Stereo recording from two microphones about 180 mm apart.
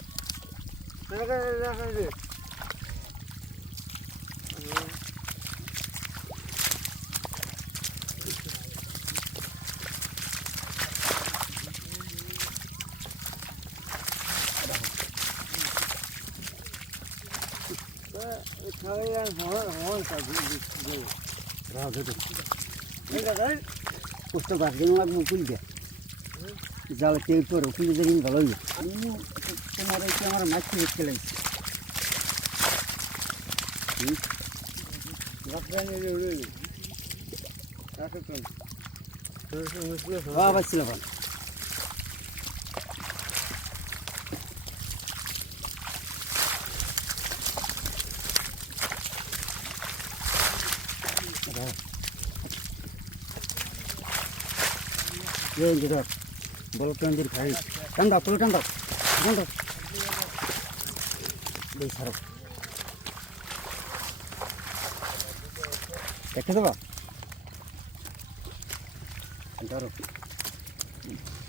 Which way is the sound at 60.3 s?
Centre (ahead or behind).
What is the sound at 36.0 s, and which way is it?
Speech, 45° right (ahead or behind).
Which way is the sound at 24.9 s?
40° right (ahead or behind).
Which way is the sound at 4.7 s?
Centre (ahead or behind).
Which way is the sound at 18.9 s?
30° right (ahead or behind).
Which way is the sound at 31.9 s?
Centre (ahead or behind).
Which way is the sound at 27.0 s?
55° right (ahead or behind).